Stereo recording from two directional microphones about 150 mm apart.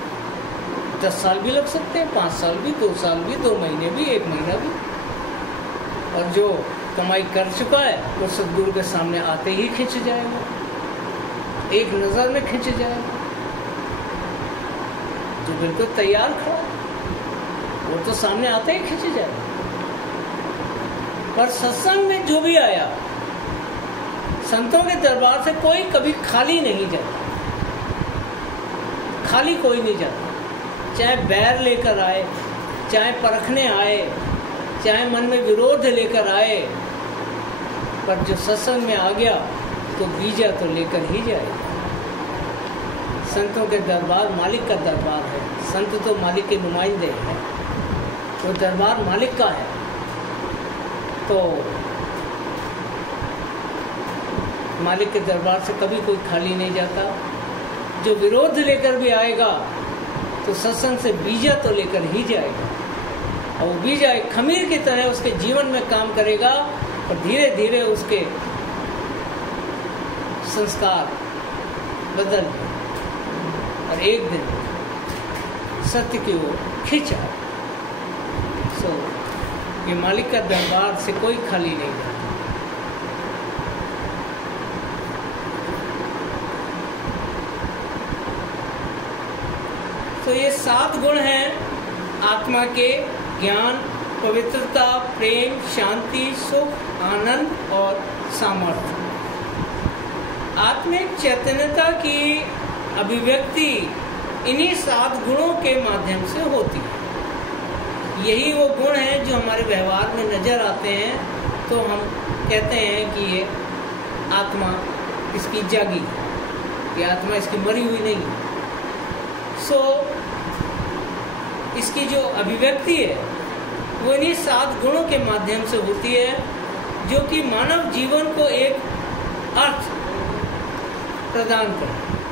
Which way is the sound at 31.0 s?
75° left (ahead or behind).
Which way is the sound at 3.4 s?
90° left.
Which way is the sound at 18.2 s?
75° left (ahead or behind).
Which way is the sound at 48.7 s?
75° left (ahead or behind).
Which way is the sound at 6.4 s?
90° left.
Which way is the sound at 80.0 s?
80° left.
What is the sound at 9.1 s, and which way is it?
Speech, 70° left (ahead or behind).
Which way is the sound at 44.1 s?
70° left (ahead or behind).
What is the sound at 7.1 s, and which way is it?
Speech, 75° left (ahead or behind).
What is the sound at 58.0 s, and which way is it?
A woman's voice, 80° left.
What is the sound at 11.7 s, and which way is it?
Speech, 75° left (ahead or behind).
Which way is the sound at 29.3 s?
75° left (ahead or behind).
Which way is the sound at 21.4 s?
70° left (ahead or behind).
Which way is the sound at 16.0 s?
70° left (ahead or behind).